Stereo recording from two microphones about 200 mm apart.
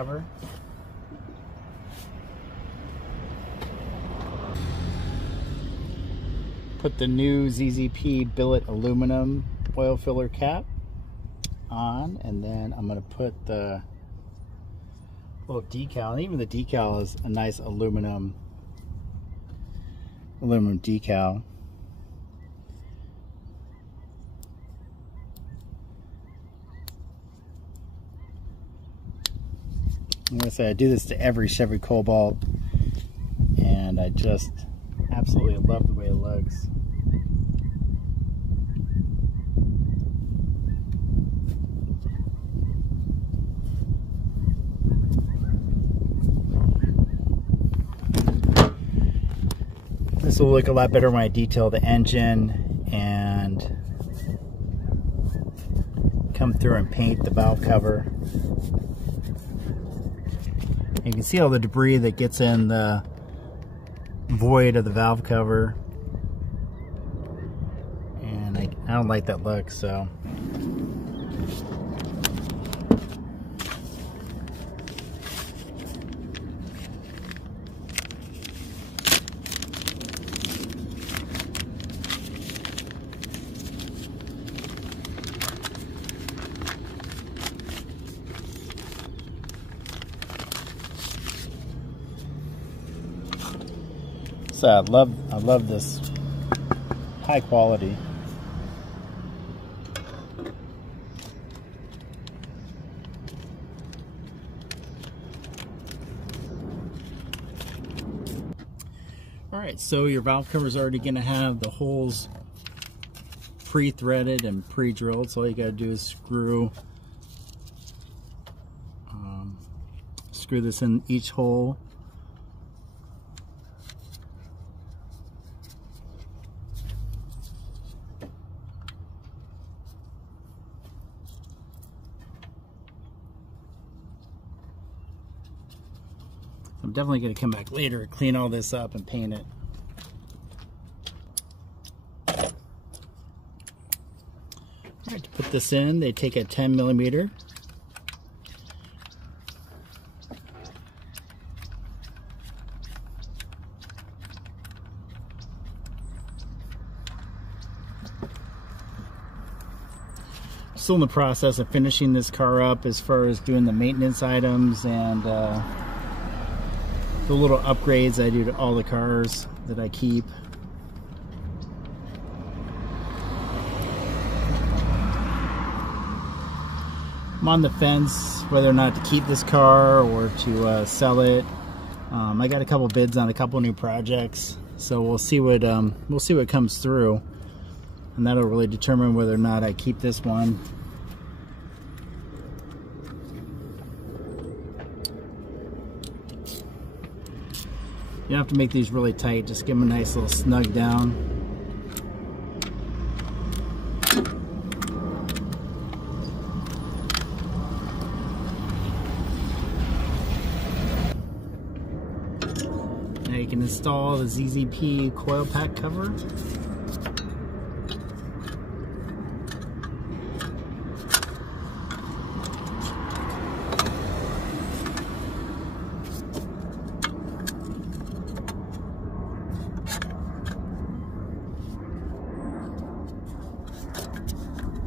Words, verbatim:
cover. Put the new Z Z P billet aluminum oil filler cap on, and then I'm going to put the little decal, and even the decal is a nice aluminum aluminum decal. I'm going to say I do this to every Chevy Cobalt, and I just absolutely love the way it looks. This will look a lot better when I detail the engine and come through and paint the valve cover. You can see all the debris that gets in the void of the valve cover, and I, I don't like that look, so So I love I love this high quality. All right, so your valve cover is already going to have the holes pre-threaded and pre-drilled. So all you got to do is screw um, screw this in each hole. I'm definitely going to come back later, clean all this up and paint it. Alright, to put this in, they take a ten millimeter. Still in the process of finishing this car up as far as doing the maintenance items and uh, the little upgrades I do to all the cars that I keep. I'm on the fence whether or not to keep this car or to uh, sell it. Um, I got a couple bids on a couple new projects, so we'll see what um, we'll see what comes through, and that'll really determine whether or not I keep this one. You don't have to make these really tight, just give them a nice little snug down. Now you can install the Z Z P coil pack cover.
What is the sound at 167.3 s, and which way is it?
Speech, 20° right (ahead or behind).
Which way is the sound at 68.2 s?
10° left (ahead or behind).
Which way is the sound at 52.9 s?
10° left (ahead or behind).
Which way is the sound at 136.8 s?
20° right (ahead or behind).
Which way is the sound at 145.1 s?
35° right (ahead or behind).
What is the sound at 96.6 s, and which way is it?
Vehicle, 35° left (ahead or behind).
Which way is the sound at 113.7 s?
35° right (ahead or behind).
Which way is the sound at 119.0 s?
30° right (ahead or behind).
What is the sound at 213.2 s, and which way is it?
Speech, 30° right (ahead or behind).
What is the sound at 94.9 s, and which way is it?
Speech, 20° left (ahead or behind).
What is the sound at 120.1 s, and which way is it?
Speech, 30° right (ahead or behind).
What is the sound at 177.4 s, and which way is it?
Speech, 20° right (ahead or behind).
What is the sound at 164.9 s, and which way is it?
Speech, 25° right (ahead or behind).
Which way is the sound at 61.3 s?
10° left (ahead or behind).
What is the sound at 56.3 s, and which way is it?
Speech, 10° left (ahead or behind).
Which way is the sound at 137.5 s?
35° right (ahead or behind).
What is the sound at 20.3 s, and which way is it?
Speech, 35° left (ahead or behind).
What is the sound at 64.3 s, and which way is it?
Speech, 10° left (ahead or behind).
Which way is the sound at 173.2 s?
25° right (ahead or behind).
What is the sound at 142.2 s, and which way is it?
Coin, 40° right (ahead or behind).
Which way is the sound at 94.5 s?
25° left (ahead or behind).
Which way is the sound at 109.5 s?
35° right (ahead or behind).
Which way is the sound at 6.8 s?
25° left (ahead or behind).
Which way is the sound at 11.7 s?
25° left (ahead or behind).